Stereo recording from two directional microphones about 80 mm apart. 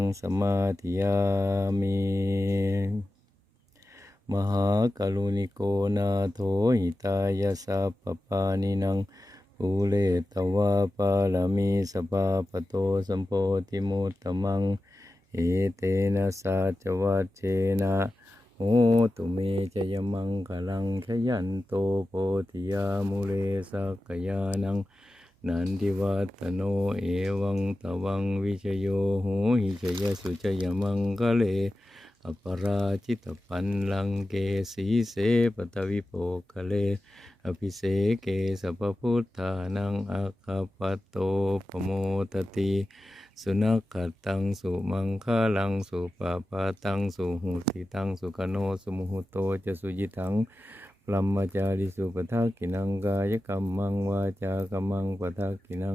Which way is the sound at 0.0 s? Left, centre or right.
Right.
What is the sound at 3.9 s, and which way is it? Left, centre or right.
Speech, right.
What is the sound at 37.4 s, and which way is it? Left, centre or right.
Speech, centre.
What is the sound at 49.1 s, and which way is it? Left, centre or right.
Speech, right.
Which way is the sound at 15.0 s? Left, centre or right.
Right.